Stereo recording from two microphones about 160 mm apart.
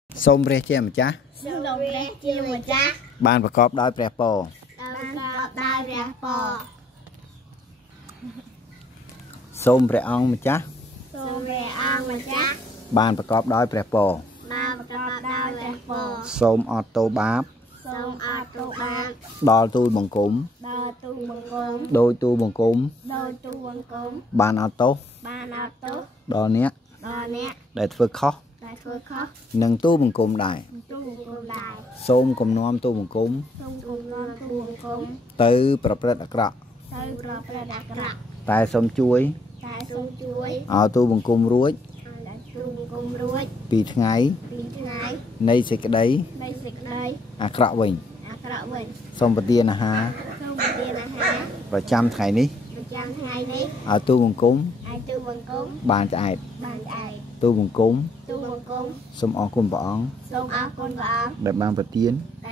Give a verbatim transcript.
Sôm pre chia mà cha. Sôm pre chia mà cha. Banประกอบដោយព្រះពរ Banประกอบដោយព្រះពរ សូមព្រះអង្គម្ចាស់ សូមព្រះអង្គម្ចាស់ បានប្រកបដោយព្រះពរ បានប្រកបដោយព្រះពរ សូមអត់ទោសបាប សូមអត់ទោសបាប ដល់ទូលបង្គំ ដល់ទូលបង្គំ ដោយទូលបង្គំ ដោយទូលបង្គំ បានអត់ទោស បានអត់ទោស ដល់អ្នក ដល់អ្នក ដែលធ្វើខុស ដែលធ្វើខុស នឹងទូលបង្គំដែរ ទូលបង្គំដែរ សូមគំនុំទូលបង្គំ សូមគំនុំទូលបង្គំ ទៅប្រព្រឹត្តអាក្រក់ ទៅប្រព្រឹត្តអាក្រក់ តែសូមជួយ តែសូមជួយឲ្យទូលបង្គំរួច ទូលបង្គំរួច ពីថ្ងៃ ពីថ្ងៃ នៃសេចក្តី នៃសេចក្តី អាក្រក់វិញ អាក្រក់វិញ សូមប្រទានអាហារ សូមប្រទានអាហារ ប្រចាំថ្ងៃនេះ ប្រចាំថ្ងៃនេះ ឲ្យទូលបង្គំ ឲ្យទូលបង្គំ បានឆ្អែត បានឆ្អែត ទូលបង្គំ ទូលបង្គំ សូមអរគុណព្រះអង្គ សូមអរគុណព្រះអង្គ ដែលបានប្រទាន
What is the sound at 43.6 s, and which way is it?
Speech, 30° left (ahead or behind).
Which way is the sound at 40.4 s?
25° left (ahead or behind).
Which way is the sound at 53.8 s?
35° left (ahead or behind).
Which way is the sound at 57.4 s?
35° left (ahead or behind).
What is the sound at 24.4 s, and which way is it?
Speech, 20° left (ahead or behind).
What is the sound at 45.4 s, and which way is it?
Speech, 30° left (ahead or behind).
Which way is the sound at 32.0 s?
40° left (ahead or behind).